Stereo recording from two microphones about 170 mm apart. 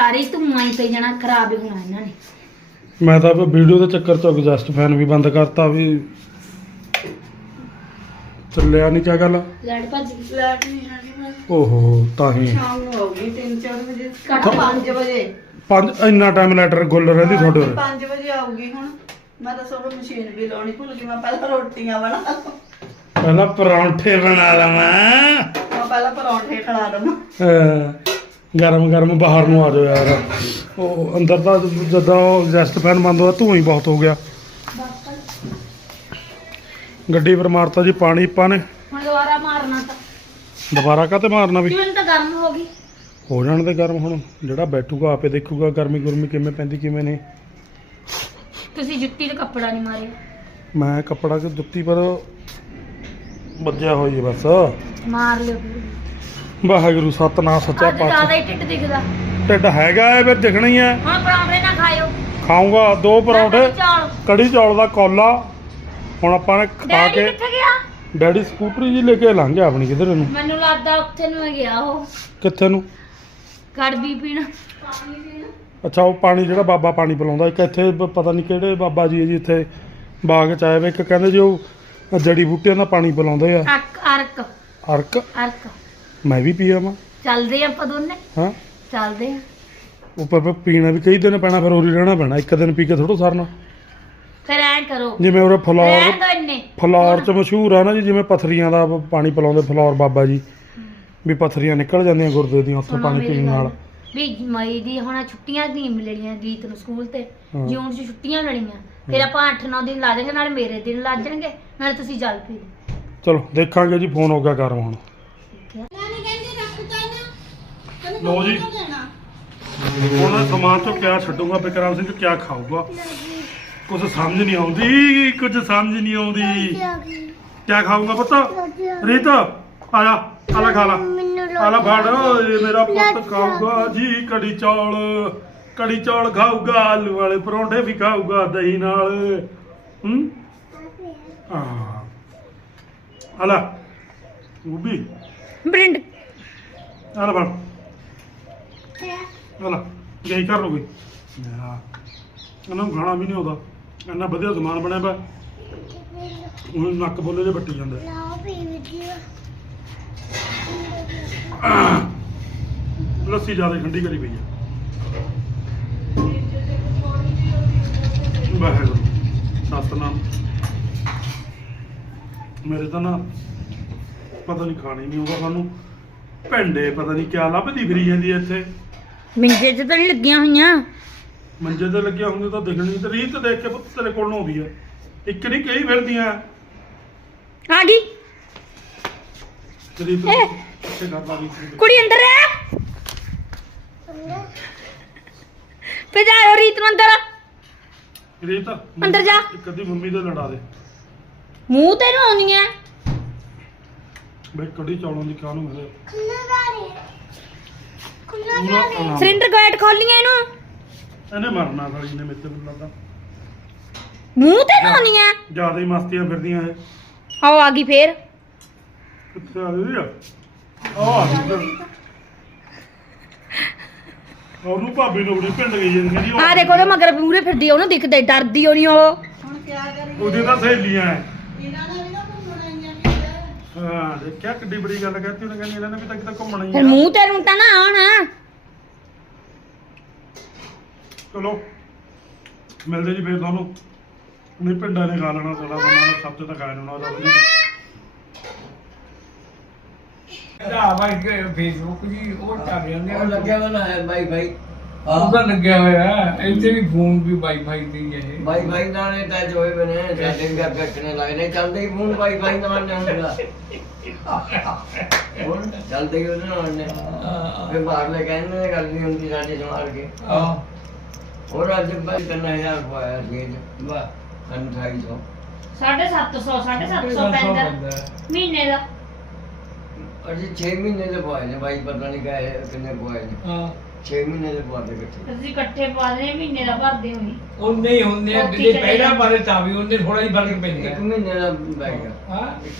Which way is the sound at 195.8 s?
10° left (ahead or behind).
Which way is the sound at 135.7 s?
Centre (ahead or behind).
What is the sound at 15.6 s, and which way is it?
A man's voice, 20° left (ahead or behind).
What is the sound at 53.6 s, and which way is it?
Speech, 10° left (ahead or behind).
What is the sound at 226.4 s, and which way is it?
A woman's voice, 15° left (ahead or behind).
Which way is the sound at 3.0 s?
10° left (ahead or behind).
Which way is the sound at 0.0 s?
50° right (ahead or behind).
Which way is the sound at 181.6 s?
Centre (ahead or behind).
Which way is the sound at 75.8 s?
15° left (ahead or behind).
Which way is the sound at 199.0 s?
15° right (ahead or behind).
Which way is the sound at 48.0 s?
25° left (ahead or behind).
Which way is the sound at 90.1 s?
20° left (ahead or behind).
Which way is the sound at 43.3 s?
15° left (ahead or behind).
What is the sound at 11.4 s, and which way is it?
A man's voice, 20° left (ahead or behind).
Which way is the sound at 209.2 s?
15° right (ahead or behind).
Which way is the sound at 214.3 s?
20° left (ahead or behind).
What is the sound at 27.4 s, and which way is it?
A man's voice, 25° left (ahead or behind).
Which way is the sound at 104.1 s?
10° left (ahead or behind).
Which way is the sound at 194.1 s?
Centre (ahead or behind).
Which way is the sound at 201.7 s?
20° right (ahead or behind).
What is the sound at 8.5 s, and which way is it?
A man's voice, 20° left (ahead or behind).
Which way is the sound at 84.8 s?
20° left (ahead or behind).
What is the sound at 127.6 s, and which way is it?
A man's voice, 5° left (ahead or behind).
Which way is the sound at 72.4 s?
25° left (ahead or behind).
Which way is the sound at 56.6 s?
10° left (ahead or behind).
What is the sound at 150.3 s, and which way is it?
Speech, 10° left (ahead or behind).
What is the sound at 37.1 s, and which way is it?
A man's voice, 25° left (ahead or behind).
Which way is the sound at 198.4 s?
Centre (ahead or behind).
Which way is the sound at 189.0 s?
5° right (ahead or behind).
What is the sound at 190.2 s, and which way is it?
A man's voice, 20° left (ahead or behind).